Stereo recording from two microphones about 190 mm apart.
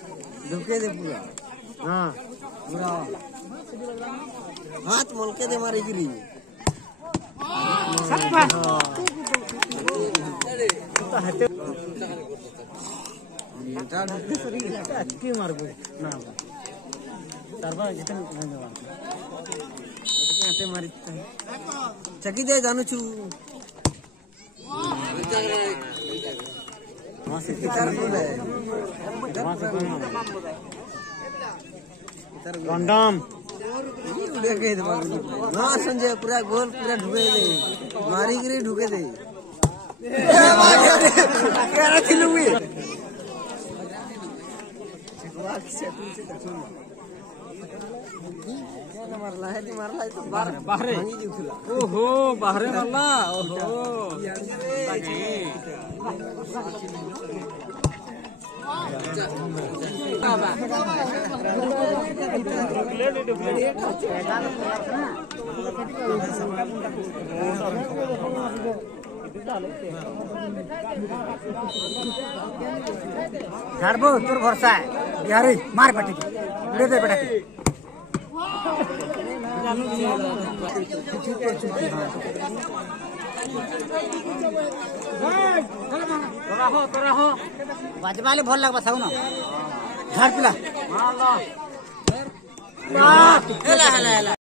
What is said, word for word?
ढुके दे पूरा हाँ पूरा हाथ मोल के दे मारी गिरी अटके मार गो ना तरबा जितने अटे मारी चकी दे जानू छु वहाँ से इधर बोले वहाँ से इधर गंडम ये उड़े गए थे बाबू ना संजय पूरा गोल पूरा ढुके दे मारी गिरी ढुके दे क्या रखी लूँगी मारला है ती मारला है तो बाहर बाहर ओहो बाहर मारला ओहो झाड़बो तोर भरोसा है यारे मार पटी उड़े दे बेटा तोरा हो तोरा हो बाजवाले भल लगबा साउ न झाड़ पिला हेला हेला हेला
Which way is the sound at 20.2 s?
25° right (ahead or behind).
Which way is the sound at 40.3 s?
20° right (ahead or behind).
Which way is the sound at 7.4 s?
25° left (ahead or behind).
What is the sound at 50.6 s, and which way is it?
A man's voice, 15° left (ahead or behind).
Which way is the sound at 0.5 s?
15° right (ahead or behind).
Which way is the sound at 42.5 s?
45° left (ahead or behind).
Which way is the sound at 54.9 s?
15° right (ahead or behind).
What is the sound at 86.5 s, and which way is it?
Speech, 65° right (ahead or behind).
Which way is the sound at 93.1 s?
70° right (ahead or behind).